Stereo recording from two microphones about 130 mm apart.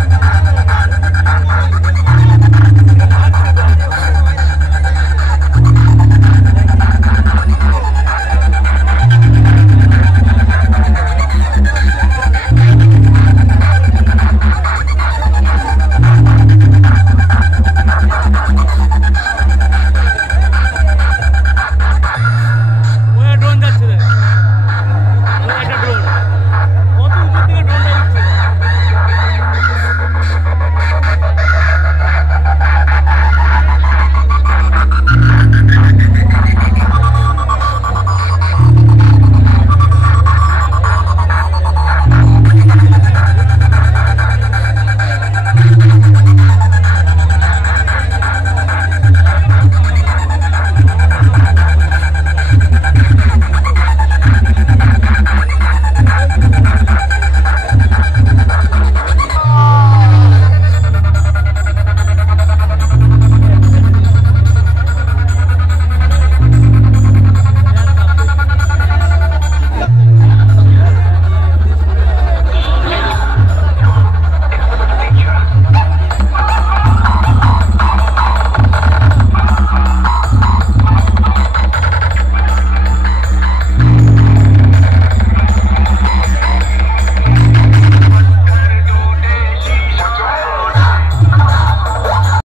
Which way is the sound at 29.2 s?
15° left (ahead or behind).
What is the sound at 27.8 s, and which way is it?
Fowl, 15° left (ahead or behind).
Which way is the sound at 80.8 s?
40° left (ahead or behind).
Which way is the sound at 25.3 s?
20° left (ahead or behind).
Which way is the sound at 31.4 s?
5° left (ahead or behind).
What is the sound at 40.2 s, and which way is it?
Music, 25° left (ahead or behind).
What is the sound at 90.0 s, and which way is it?
Music, 30° left (ahead or behind).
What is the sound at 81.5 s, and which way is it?
Vehicle, 70° left (ahead or behind).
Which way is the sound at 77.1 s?
15° left (ahead or behind).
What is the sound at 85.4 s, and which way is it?
Music, 65° left (ahead or behind).